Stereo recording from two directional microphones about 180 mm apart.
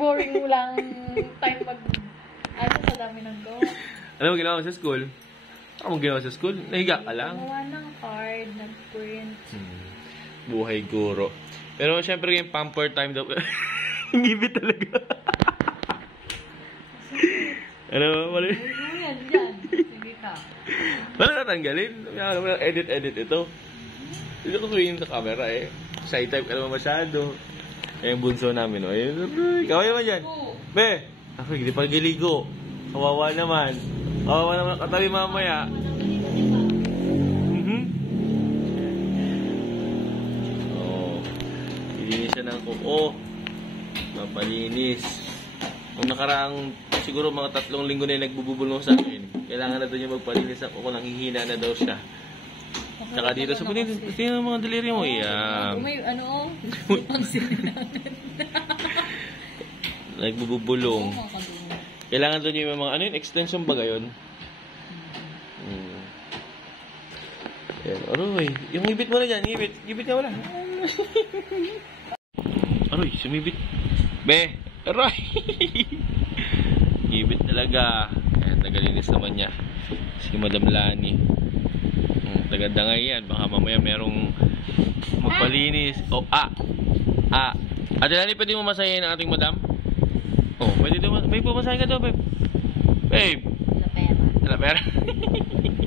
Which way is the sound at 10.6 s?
Centre (ahead or behind).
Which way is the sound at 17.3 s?
15° left (ahead or behind).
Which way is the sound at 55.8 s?
65° left (ahead or behind).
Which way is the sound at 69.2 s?
5° right (ahead or behind).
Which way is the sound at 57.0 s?
70° left (ahead or behind).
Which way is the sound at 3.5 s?
Centre (ahead or behind).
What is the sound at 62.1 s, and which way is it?
Speech, centre (ahead or behind).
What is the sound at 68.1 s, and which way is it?
Speech, 15° left (ahead or behind).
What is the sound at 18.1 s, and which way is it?
Speech, 5° right (ahead or behind).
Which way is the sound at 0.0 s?
25° left (ahead or behind).